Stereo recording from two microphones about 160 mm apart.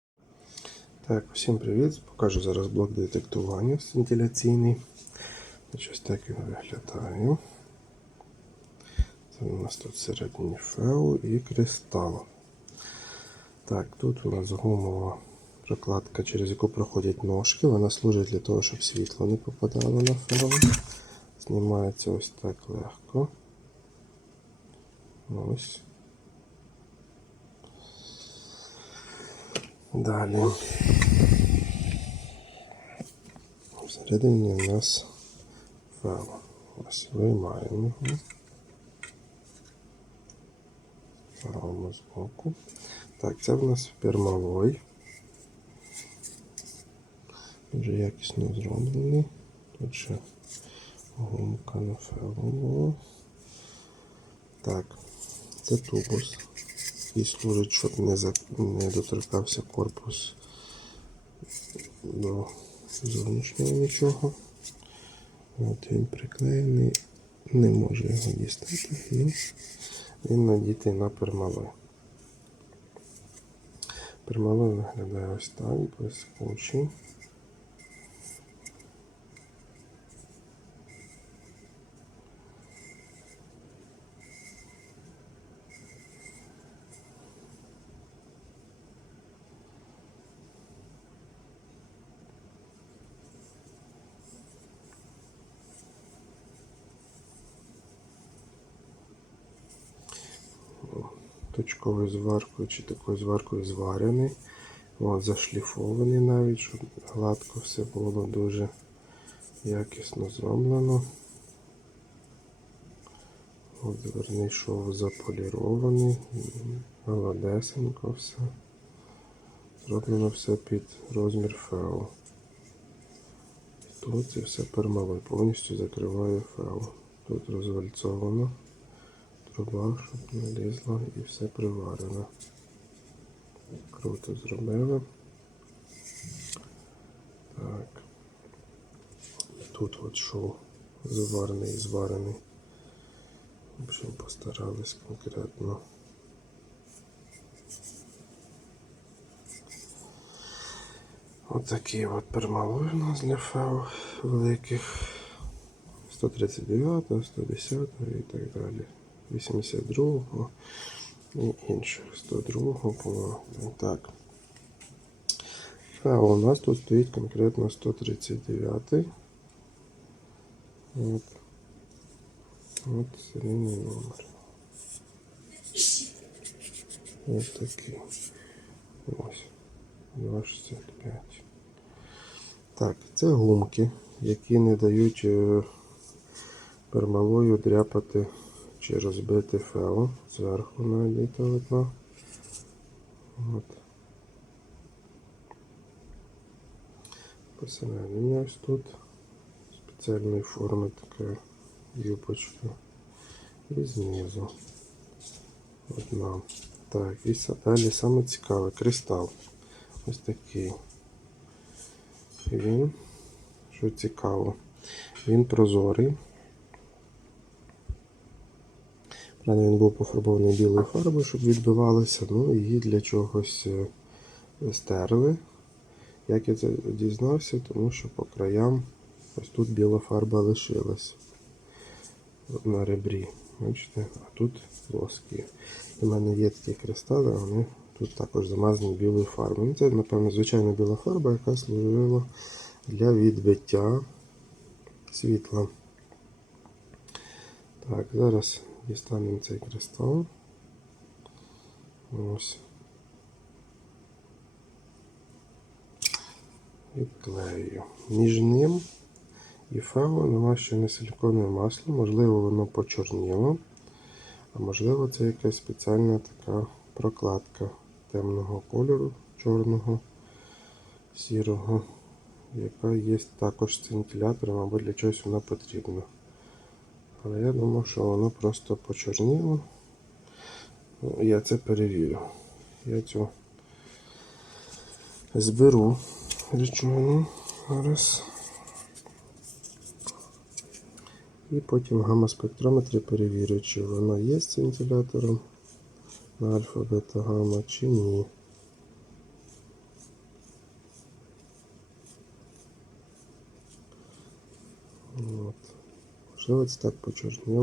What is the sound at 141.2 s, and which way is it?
Speech, centre (ahead or behind).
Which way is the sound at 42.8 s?
10° right (ahead or behind).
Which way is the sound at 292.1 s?
25° right (ahead or behind).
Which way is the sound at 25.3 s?
15° right (ahead or behind).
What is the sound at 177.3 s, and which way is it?
Speech, 20° right (ahead or behind).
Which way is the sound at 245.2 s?
15° right (ahead or behind).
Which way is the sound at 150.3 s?
20° right (ahead or behind).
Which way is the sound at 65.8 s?
50° right (ahead or behind).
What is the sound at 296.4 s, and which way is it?
Speech, 20° right (ahead or behind).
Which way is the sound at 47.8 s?
45° right (ahead or behind).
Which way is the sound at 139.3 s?
25° right (ahead or behind).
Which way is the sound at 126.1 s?
Centre (ahead or behind).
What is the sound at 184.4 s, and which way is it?
Speech, 10° right (ahead or behind).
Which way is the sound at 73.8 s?
10° right (ahead or behind).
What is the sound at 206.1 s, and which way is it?
Speech, 5° right (ahead or behind).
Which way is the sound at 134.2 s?
15° right (ahead or behind).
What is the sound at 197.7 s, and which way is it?
Speech, 5° right (ahead or behind).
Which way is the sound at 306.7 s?
20° right (ahead or behind).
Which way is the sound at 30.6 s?
50° left (ahead or behind).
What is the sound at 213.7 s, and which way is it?
Speech, centre (ahead or behind).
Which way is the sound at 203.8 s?
10° right (ahead or behind).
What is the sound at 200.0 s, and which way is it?
Speech, 10° right (ahead or behind).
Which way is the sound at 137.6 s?
10° right (ahead or behind).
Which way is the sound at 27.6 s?
25° right (ahead or behind).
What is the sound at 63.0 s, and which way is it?
Speech, 35° right (ahead or behind).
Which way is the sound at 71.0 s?
15° right (ahead or behind).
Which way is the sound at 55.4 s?
25° right (ahead or behind).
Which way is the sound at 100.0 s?
5° right (ahead or behind).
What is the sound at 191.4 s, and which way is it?
Speech, centre (ahead or behind).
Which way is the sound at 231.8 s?
15° right (ahead or behind).